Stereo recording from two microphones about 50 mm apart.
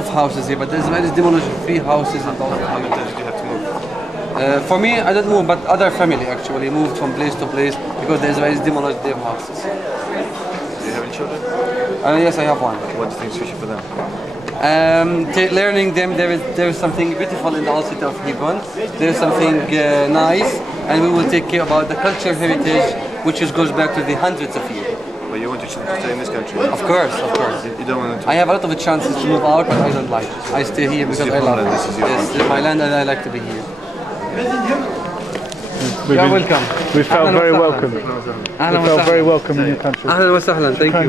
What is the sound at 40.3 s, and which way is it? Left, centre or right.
Speech, left.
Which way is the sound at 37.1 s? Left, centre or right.
Left.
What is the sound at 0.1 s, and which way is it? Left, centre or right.
Speech, centre.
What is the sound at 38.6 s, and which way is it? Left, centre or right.
A man's voice, left.